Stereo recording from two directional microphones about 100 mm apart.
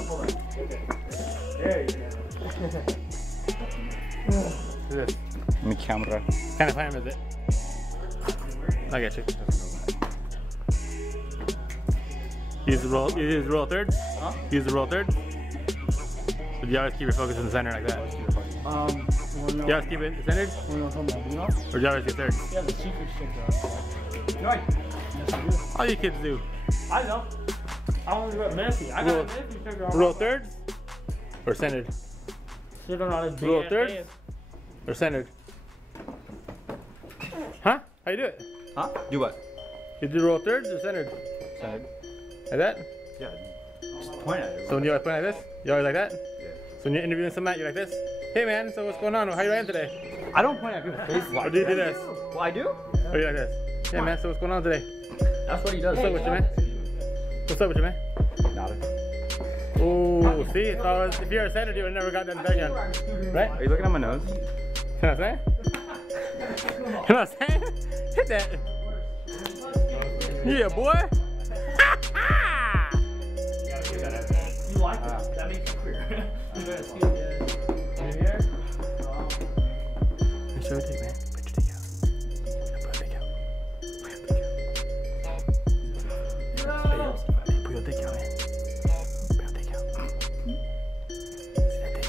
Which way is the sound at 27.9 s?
30° right (ahead or behind).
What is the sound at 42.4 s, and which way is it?
Speech, 5° left (ahead or behind).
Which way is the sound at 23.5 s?
Centre (ahead or behind).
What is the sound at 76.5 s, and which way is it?
Music, centre (ahead or behind).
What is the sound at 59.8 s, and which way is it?
Speech, 15° left (ahead or behind).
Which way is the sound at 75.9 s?
15° right (ahead or behind).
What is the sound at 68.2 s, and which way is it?
Speech, centre (ahead or behind).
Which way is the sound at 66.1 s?
5° right (ahead or behind).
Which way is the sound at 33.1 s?
Centre (ahead or behind).